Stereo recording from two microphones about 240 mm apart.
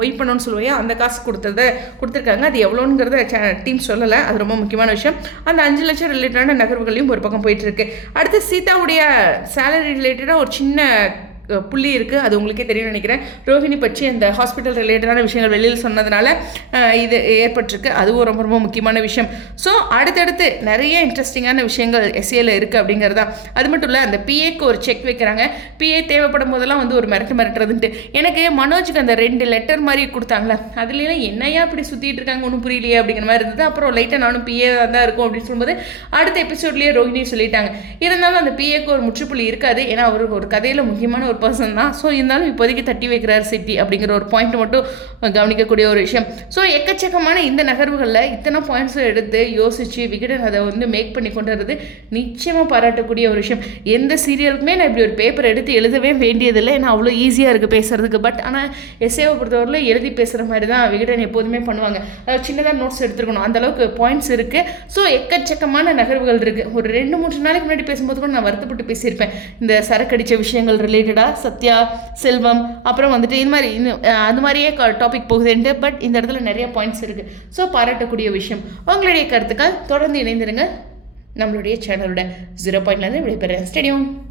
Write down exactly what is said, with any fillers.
Wait பண்ணணும்னு சொல்லுவையா அந்த காசு கொடுத்தது கொடுத்துருக்காங்க. அது எவ்வளோங்கிறத டீம் சொல்லலை. அது ரொம்ப முக்கியமான விஷயம். அந்த அஞ்சு லட்சம் ரிலேட்டடான நகர்வுகளையும் ஒரு பக்கம் போயிட்டுருக்கு. அடுத்து சீதாவுடைய சேலரி ரிலேட்டடாக ஒரு சின்ன புள்ளி இருக்குது. அது உங்களுக்கே தெரியும்னு நினைக்கிறேன். ரோஹிணி பற்றி அந்த ஹாஸ்பிட்டல் ரிலேட்டடான விஷயங்கள் வெளியில் சொன்னதுனால இது ஏற்பட்டிருக்கு. அதுவும் ரொம்ப ரொம்ப முக்கியமான விஷயம். ஸோ அடுத்தடுத்து நிறைய இன்ட்ரெஸ்டிங்கான விஷயங்கள் எஸ்ஏல இருக்குது அப்படிங்கிறதா. அது மட்டும் இல்லை, அந்த பிஏக்கு ஒரு செக் வைக்கிறாங்க. பிஏ தேவைப்படும் போதெல்லாம் வந்து ஒரு மிரட்டு மிரட்டுறதுன்ட்டு எனக்கு மனோஜுக்கு அந்த ரெண்டு லெட்டர் மாதிரி கொடுத்தாங்களே, அதுலாம் என்னையா இப்படி சுற்றிட்டு இருக்காங்க ஒன்றும் புரியலையே அப்படிங்கிற மாதிரி இருந்தது. அப்புறம் லைட்டாக நானும் பிஏ தான் இருக்கும் அப்படின்னு சொல்லும்போது அடுத்த எபிசோட்லேயே ரோஹிணி சொல்லிட்டாங்க. இருந்தாலும் அந்த பிஏக்கு ஒரு முற்றுப்புள்ளி இருக்காது. ஏன்னா அவருக்கு ஒரு கதையில் முக்கியமான ஒரு பர்சன் தான். ஸோ இருந்தாலும் இப்போதைக்கு தட்டி வைக்கிறார் சிட்டி அப்படிங்கிற ஒரு பாயிண்ட் மட்டும் கவனிக்கக்கூடிய ஒரு விஷயம். ஸோ எக்கச்சக்கமான இந்த நகர்வுகளில் இத்தனை பாயிண்ட்ஸும் எடுத்து யோசித்து விகடன் அதை வந்து மேக் பண்ணி கொண்டு வர்றது நிச்சயமாக பாராட்டக்கூடிய ஒரு விஷயம். எந்த சீரியலுக்குமே நான் இப்படி ஒரு பேப்பர் எடுத்து எழுதவே வேண்டியதில்லை. ஏன்னா அவ்வளோ ஈஸியாக இருக்குது பேசுகிறதுக்கு. பட் ஆனால் எஸ்ஏவை பொறுத்தவரையில் எழுதி பேசுகிற மாதிரி தான் விகடன் எப்போதுமே பண்ணுவாங்க. அதாவது சின்னதாக நோட்ஸ் எடுத்துருக்கணும், அந்தளவுக்கு பாயிண்ட்ஸ் இருக்குது. ஸோ எக்கச்சக்கமான நகர்வுகள் இருக்குது. ஒரு ரெண்டு மூணு நாளைக்கு முன்னாடி பேசும்போது கூட நான் வருத்தப்பட்டு பேசியிருப்பேன். இந்த சரக்கடித்த விஷயங்கள் ரிலேட்டடாக சத்யா, செல்வம், அப்புறம் வந்துட்டு இது மாதிரி இன்னும் அது மாதிரியே டாபிக் போகுதுன்ட்டு. பட் இந்த இடத்துல நிறைய பாயிண்ட்ஸ் இருக்குது. ஸோ பாராட்டக்கூடிய விஷயம். உங்களுடைய கருத்துக்கள் தொடர்ந்து இணைந்திருங்க நம்மளுடைய சேனலோட. ஜீரோ பாயிண்ட்லேருந்து விடைபெறேன். ஸ்டேடியம்.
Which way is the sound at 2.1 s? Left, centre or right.
Right.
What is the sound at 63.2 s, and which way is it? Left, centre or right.
A woman's voice, right.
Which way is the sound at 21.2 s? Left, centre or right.
Right.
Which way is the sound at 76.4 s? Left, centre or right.
Right.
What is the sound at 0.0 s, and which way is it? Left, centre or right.
A woman's voice, right.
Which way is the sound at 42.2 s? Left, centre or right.
Right.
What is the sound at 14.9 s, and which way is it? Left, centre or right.
A woman's voice, right.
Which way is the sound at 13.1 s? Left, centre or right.
Right.